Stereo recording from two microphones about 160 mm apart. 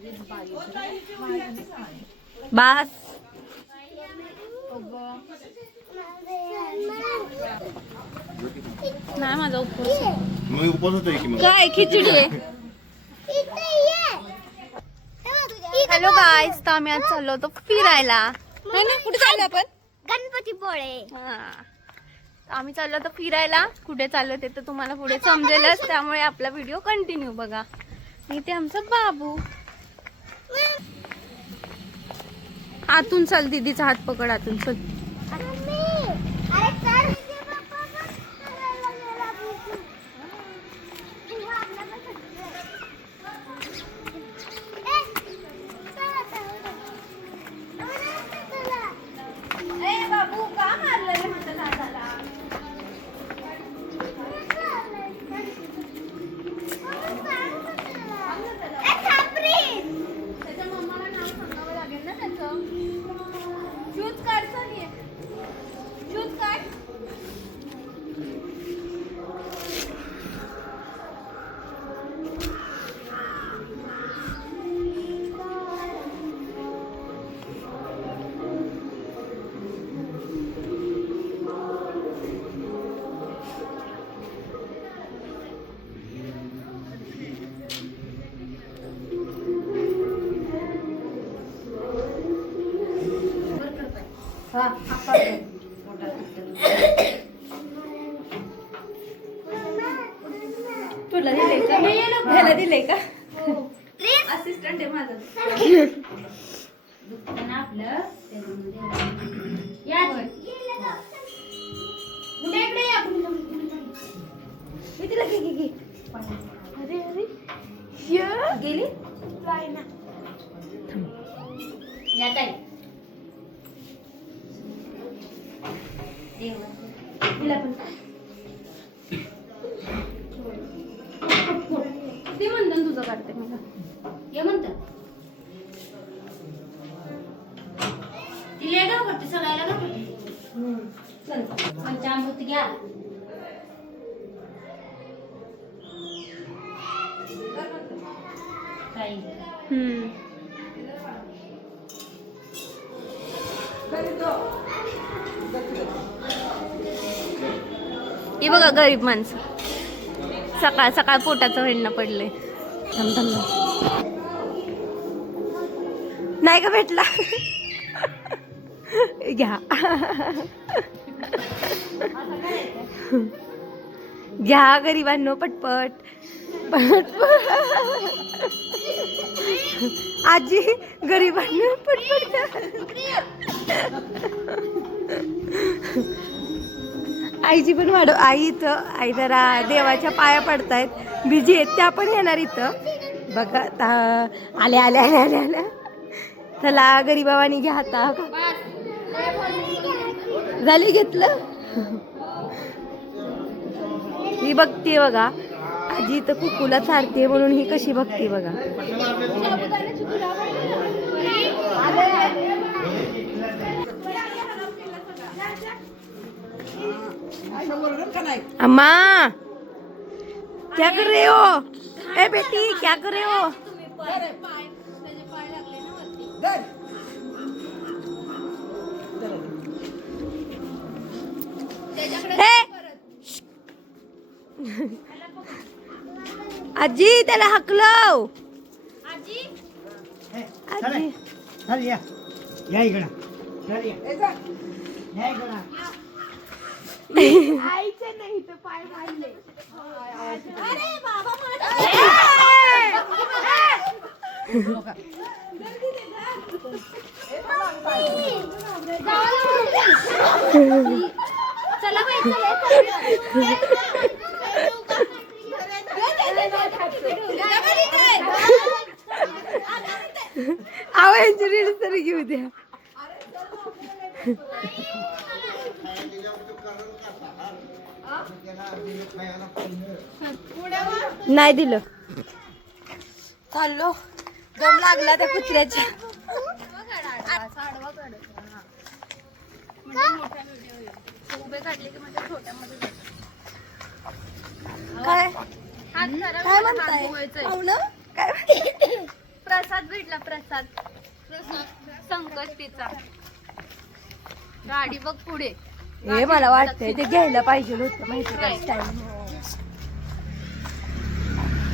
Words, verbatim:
बस नाही माझा उपवास मग उपवास होतोय की मग काय खिचडी आहे. हॅलो गाईज, तर आम्ही आज चाललो होतो फिरायला. नाही ना कुठे चाललो आपण? गणपतीपुळे. हा आम्ही चाललो होतो फिरायला. कुठे चाललो ते तर तुम्हाला पुढे समजेलच, त्यामुळे आपला व्हिडिओ कंटिन्यू बघा. इथे आमचा बाबू. आतून चल, दीदीचा हात पकड, आतून चल. तुला दिले का? ह्याला दिले का? असिस्टंट आहे माझा. आपलं अरे अरे गेली या ताई. तिला पण ते म्हणतात तुझं काढते मला ये म्हणतात तिला गाव करते सगळ्याला गाव करते. चल पंचामृत घ्या. काही हम्म हे बघा गरीब माणसं सकाळ सकाळ पोटाचं वेण्ण पडले. नाही का भेटला? घ्या घ्या गरिबांनो पटपट पटपट आजी गरिबांनो पटपट आईची पण वाढव. आई इथं आई जरा देवाच्या पाया पडतायत बिजी आहेत त्या पण येणार इथं बघा. आल्या आल्या आल्या आल्या आल्या चला गरीबावानी घ्या आता झाली घेतलं. ही बघते बघा आजी इथं कुकूला चारते म्हणून ही कशी बघते बघा. अम्मा क्या कर रहे हो ए बेटी क्या कर रहे हो. आजी त्याला हकलव आजी आजी चल या या इकडं चल या या इकडं आईचे नाही तर पाय मारले. अरे बाबा चला आवाज रील तरी घेऊ द्या. नाही दिलं चाललो दम लागला त्या कुत्र्याच्या. काय काय म्हणताय प्रसाद भेटला प्रसाद संकष्टीचा. गाडी बघ पुढे. हे मला वाटतंय ते घ्यायला पाहिजे होतं माहिती काय.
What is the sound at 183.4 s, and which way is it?
Music, 10° left (ahead or behind).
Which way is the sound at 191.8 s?
15° left (ahead or behind).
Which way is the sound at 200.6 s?
30° left (ahead or behind).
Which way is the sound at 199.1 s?
30° left (ahead or behind).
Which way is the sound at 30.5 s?
40° left (ahead or behind).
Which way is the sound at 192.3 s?
5° left (ahead or behind).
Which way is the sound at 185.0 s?
15° left (ahead or behind).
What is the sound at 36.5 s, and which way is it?
Children playing, 50° right (ahead or behind).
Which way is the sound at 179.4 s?
15° left (ahead or behind).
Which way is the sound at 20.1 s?
Centre (ahead or behind).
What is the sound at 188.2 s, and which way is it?
A woman's voice, 15° left (ahead or behind).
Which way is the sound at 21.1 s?
20° left (ahead or behind).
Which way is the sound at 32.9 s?
20° left (ahead or behind).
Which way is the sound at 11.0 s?
45° left (ahead or behind).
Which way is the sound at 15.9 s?
5° left (ahead or behind).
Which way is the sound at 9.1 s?
25° left (ahead or behind).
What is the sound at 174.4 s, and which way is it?
A woman's voice, 10° left (ahead or behind).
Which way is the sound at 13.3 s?
5° left (ahead or behind).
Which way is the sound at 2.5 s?
10° left (ahead or behind).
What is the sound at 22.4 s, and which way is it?
A woman's voice, 5° left (ahead or behind).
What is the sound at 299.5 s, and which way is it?
A woman's voice, 15° left (ahead or behind).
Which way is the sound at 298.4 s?
35° left (ahead or behind).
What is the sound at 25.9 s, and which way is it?
A woman's voice, 5° left (ahead or behind).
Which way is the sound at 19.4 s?
55° left (ahead or behind).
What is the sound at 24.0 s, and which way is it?
A woman's voice, 10° left (ahead or behind).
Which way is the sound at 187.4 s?
55° left (ahead or behind).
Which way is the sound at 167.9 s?
15° left (ahead or behind).